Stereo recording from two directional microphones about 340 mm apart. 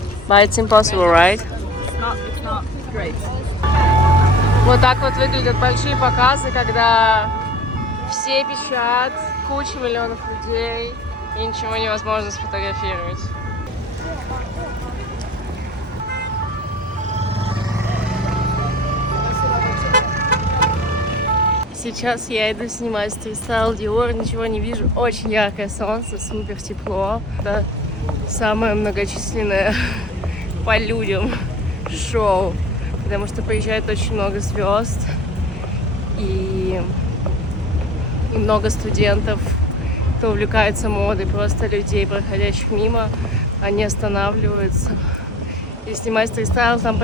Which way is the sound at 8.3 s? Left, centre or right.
Centre.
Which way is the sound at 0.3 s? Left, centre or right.
Centre.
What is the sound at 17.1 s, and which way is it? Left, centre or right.
Vehicle, centre.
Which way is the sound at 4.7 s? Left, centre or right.
Centre.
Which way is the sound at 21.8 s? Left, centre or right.
Centre.